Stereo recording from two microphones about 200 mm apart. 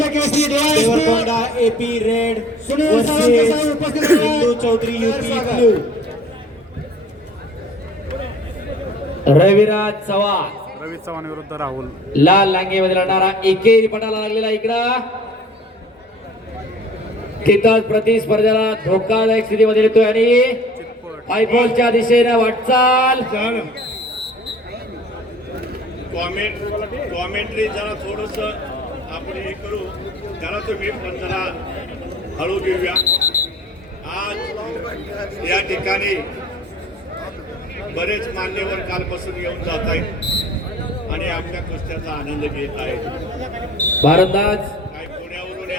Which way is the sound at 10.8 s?
15° right (ahead or behind).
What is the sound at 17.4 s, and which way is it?
A man's voice, 45° left (ahead or behind).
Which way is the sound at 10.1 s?
40° left (ahead or behind).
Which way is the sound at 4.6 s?
40° left (ahead or behind).